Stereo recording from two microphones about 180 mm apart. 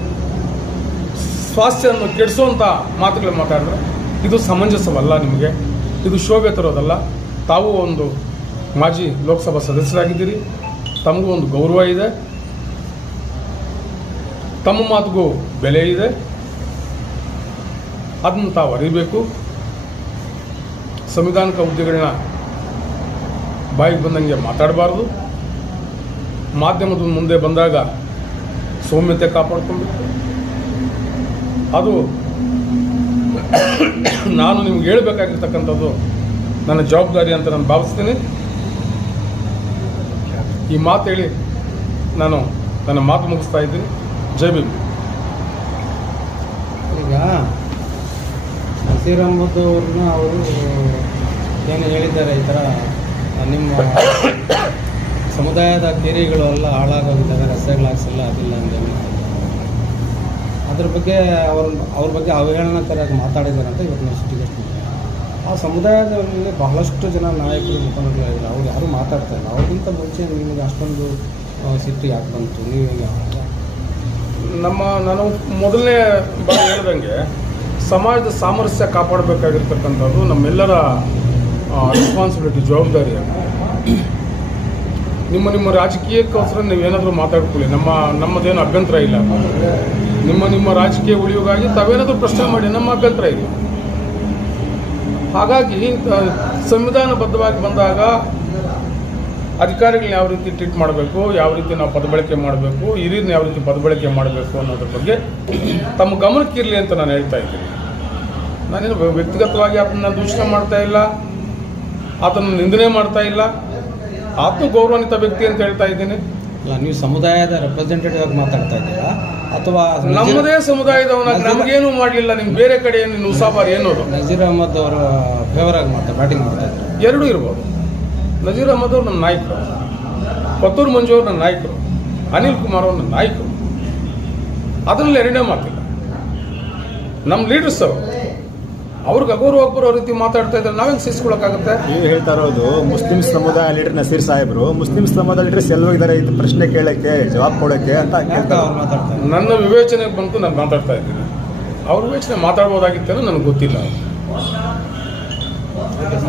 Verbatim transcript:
ಸ್ವಾಸ್ಥ್ಯವನ್ನು ಕೆಡಿಸುವಂಥ ಮಾತುಗಳು ಮಾತಾಡಿದ್ರೆ ಇದು ಸಮಂಜಸವಲ್ಲ. ನಿಮಗೆ ಇದು ಶೋಭೆ ತರೋದಲ್ಲ. ತಾವು ಒಂದು ಮಾಜಿ ಲೋಕಸಭಾ ಸದಸ್ಯರಾಗಿದ್ದೀರಿ, ತಮಗೂ ಒಂದು ಗೌರವ ಇದೆ, ತಮ್ಮ ಮಾತಿಗೂ ಬೆಲೆ ಇದೆ, ಅದನ್ನು ತಾವು ಅರಿಬೇಕು. ಸಂವಿಧಾನಿಕ ಹುದ್ದೆಗಳನ್ನ ಬಾಯಿಗೆ ಬಂದಂಗೆ ಮಾತಾಡಬಾರ್ದು. ಮಾಧ್ಯಮದ ಮುಂದೆ ಬಂದಾಗ ಸೌಮ್ಯತೆ ಕಾಪಾಡ್ಕೊಳ್ಬೇಕು. ಅದು ನಾನು ನಿಮ್ಗೆ ಹೇಳಬೇಕಾಗಿರ್ತಕ್ಕಂಥದ್ದು ನನ್ನ ಜವಾಬ್ದಾರಿ ಅಂತ ನಾನು ಭಾವಿಸ್ತೀನಿ. ಈ ಮಾತು ಹೇಳಿ ನಾನು ನನ್ನ ಮಾತು ಮುಗಿಸ್ತಾ ಇದ್ದೀನಿ. ಜೈ ಭೀಮ್. ಈಗ ನಸೀರ್ ಅಹಮದ್ ಅವ್ರನ್ನ ಅವರು ಏನು ಹೇಳಿದ್ದಾರೆ, ಈ ಥರ ನಿಮ್ಮ ಸಮುದಾಯದ ಕೇರಿಗಳು ಎಲ್ಲ ಹಾಳಾಗೋಗಿದ್ದಾವೆ, ರಸ್ತೆಗಳು ಹಾಕ್ಸಿಲ್ಲ, ಅದಿಲ್ಲ ಅಂತ ಅದ್ರ ಬಗ್ಗೆ ಅವ್ರ ಅವ್ರ ಬಗ್ಗೆ ಅವಹೇಳನಕರಾಗಿ ಮಾತಾಡಿದ್ದಾರೆ ಅಂತ ಇವತ್ತು ನಾವು ಸಿಟಿಗೇಟ್ ಮಾಡಿದ್ದಾರೆ. ಆ ಸಮುದಾಯದಲ್ಲಿ ಬಹಳಷ್ಟು ಜನ ನಾಯಕರು ಮುಖಂಡರುಗಳಿದ್ದಾರೆ, ಅವ್ರು ಯಾರು ಮಾತಾಡ್ತಾ ಇಲ್ಲ. ಅವ್ರಿಗಿಂತ ಮುಂಚೆ ನಿಮಗೆ ಅಷ್ಟೊಂದು ಸಿಟ್ಟು ಯಾಕೆ ಬಂತು? ನೀವು ನಮ್ಮ ನಾನು ಮೊದಲನೇ ಬಾರಿ ಹೇಳಿದಂಗೆ ಸಮಾಜದ ಸಾಮರಸ್ಯ ಕಾಪಾಡಬೇಕಾಗಿರ್ತಕ್ಕಂಥದ್ದು ನಮ್ಮೆಲ್ಲರ ರೆಸ್ಪಾನ್ಸಿಬಿಲಿಟಿ, ಜವಾಬ್ದಾರಿ. ನಿಮ್ಮ ನಿಮ್ಮ ರಾಜಕೀಯಕ್ಕೋಸ್ಕರ ನೀವೇನಾದರೂ ಮಾತಾಡ್ಕೊಳ್ಳಿ, ನಮ್ಮ ನಮ್ಮದೇನು ಅಭ್ಯಂತರ ಇಲ್ಲ. ನಿಮ್ಮ ನಿಮ್ಮ ರಾಜಕೀಯ ಉಳಿಯೋಗಾಗಿ ತಾವೇನಾದರೂ ಪ್ರಶ್ನೆ ಮಾಡಿ, ನಮ್ಮ ಅಭ್ಯಂತರ ಇಲ್ಲ. ಹಾಗಾಗಿ ಸಂವಿಧಾನಬದ್ಧವಾಗಿ ಬಂದಾಗ ಅಧಿಕಾರಿಗಳನ್ನ ಯಾವ ರೀತಿ ಟ್ರೀಟ್ ಮಾಡಬೇಕು, ಯಾವ ರೀತಿ ನಾವು ಪದಬಳಕೆ ಮಾಡಬೇಕು, ಹಿರಿಯರನ್ನ ಯಾವ ರೀತಿ ಪದಬಳಕೆ ಮಾಡಬೇಕು ಅನ್ನೋದ್ರ ಬಗ್ಗೆ ತಮ್ಮ ಗಮನಕ್ಕಿರಲಿ ಅಂತ ನಾನು ಹೇಳ್ತಾ ಇದ್ದೀನಿ. ನಾನೇನು ವ್ಯಕ್ತಿಗತವಾಗಿ ಅದನ್ನು ದೂಷಣೆ ಮಾಡ್ತಾ ಇಲ್ಲ, ಅದನ್ನು ನಿಂದನೆ ಮಾಡ್ತಾ ಇಲ್ಲ. ಆತ್ಮ ಗೌರವಾನ್ವಿತ ವ್ಯಕ್ತಿ ಅಂತ ಹೇಳ್ತಾ ಇದ್ದೀನಿ. ಇಲ್ಲ, ನೀವು ಸಮುದಾಯದ ರೆಪ್ರೆಸೆಂಟೇಟಿವ್ ಆಗಿ ಮಾತಾಡ್ತಾ ಇದ್ದೀರಾ ಅಥವಾ ನಮ್ಮದೇ ಸಮುದಾಯದವನಾಗಿ ನಮಗೇನು ಮಾಡಲಿಲ್ಲ, ನಿಮ್ಗೆ ಬೇರೆ ಕಡೆ ಏನು ಉಸಾಬಾರಿ ಏನೋದು? ನಜೀರ್ ಅಹಮದ್ ಅವರ ಫೇವರ್ ಆಗಿ ಮಾತಾ ಬ್ಯಾಟಿಂಗ್ ಮಾಡ್ತಾ ಇದ್ದಾರೆ. ಎರಡೂ ಇರ್ಬೋದು. ನಜೀರ್ ಅಹಮದ್ ಅವರು ನನ್ನ ನಾಯಕರು, ಪತ್ತೂರು ಮಂಜು ಅವರು ನನ್ನ ನಾಯಕರು, ಅನಿಲ್ ಕುಮಾರ್ ಅವರು ನನ್ನ ನಾಯಕರು. ಅದರಲ್ಲಿ ಎರಡನೇ ಮಾತಿಲ್ಲ. ನಮ್ಮ ಲೀಡರ್ಸ್ ಅವರು ಅವ್ರಿಗೆ ಅಗೌರವಕ್ಕೆ ಬರೋ ರೀತಿ ಮಾತಾಡ್ತಾ ಇದ್ದಾರೆ, ನಾವೇನು ಸಹಿಸ್ಕೊಳಕ್ಕಾಗುತ್ತೆ? ನೀವು ಹೇಳ್ತಾ ಇರೋದು ಮುಸ್ಲಿಂ ಸಮುದಾಯ ಲೀಡರ್ ನಸೀರ್ ಸಾಹೇಬರು ಮುಸ್ಲಿಂ ಸಮುದಾಯ ಲೀಡರ್ಸ್ ಎಲ್ಲೋಗಿದ್ದಾರೆ ಇದು ಪ್ರಶ್ನೆ ಕೇಳಕ್ಕೆ, ಜವಾಬ್ ಕೊಡೋಕ್ಕೆ ಅಂತ ಮಾತಾಡ್ತಾರೆ. ನನ್ನ ವಿವೇಚನೆಗೆ ಬಂತು, ನಾನು ಮಾತಾಡ್ತಾ ಇದ್ದೀನಿ. ಅವ್ರ ವಿವೇಚನೆ ಮಾತಾಡ್ಬೋದಾಗಿತ್ತೇನೋ ನನಗೆ ಗೊತ್ತಿಲ್ಲ.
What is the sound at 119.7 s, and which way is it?
A man's voice, 40° right (ahead or behind).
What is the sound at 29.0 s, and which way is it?
Speech, centre (ahead or behind).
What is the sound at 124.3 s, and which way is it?
A man's voice, 40° right (ahead or behind).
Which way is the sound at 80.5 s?
Centre (ahead or behind).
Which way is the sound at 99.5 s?
Centre (ahead or behind).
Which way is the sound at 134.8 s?
Centre (ahead or behind).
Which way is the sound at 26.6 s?
Centre (ahead or behind).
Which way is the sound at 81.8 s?
Centre (ahead or behind).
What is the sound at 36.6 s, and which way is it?
Speech, centre (ahead or behind).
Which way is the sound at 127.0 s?
Centre (ahead or behind).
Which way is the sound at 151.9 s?
Centre (ahead or behind).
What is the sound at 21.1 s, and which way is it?
A man's voice, centre (ahead or behind).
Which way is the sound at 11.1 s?
Centre (ahead or behind).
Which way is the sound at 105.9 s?
Centre (ahead or behind).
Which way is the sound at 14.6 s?
Centre (ahead or behind).